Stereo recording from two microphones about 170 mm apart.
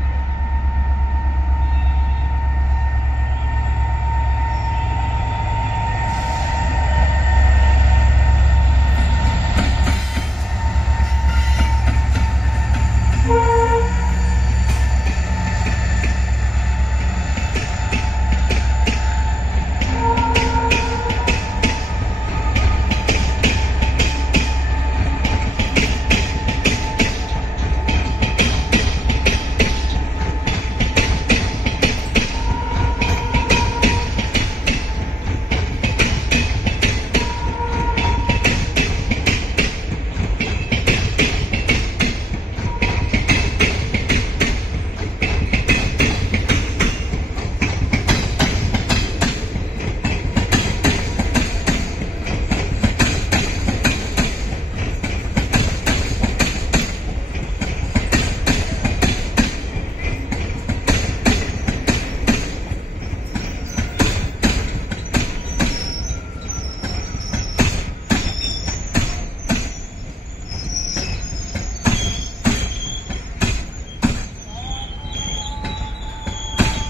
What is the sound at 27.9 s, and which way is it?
Train, 45° left (ahead or behind).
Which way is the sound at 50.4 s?
20° right (ahead or behind).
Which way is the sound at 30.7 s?
50° left (ahead or behind).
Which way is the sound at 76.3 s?
10° right (ahead or behind).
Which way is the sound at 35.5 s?
45° left (ahead or behind).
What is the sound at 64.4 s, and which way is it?
Train, 20° right (ahead or behind).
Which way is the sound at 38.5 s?
50° left (ahead or behind).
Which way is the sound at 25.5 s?
45° left (ahead or behind).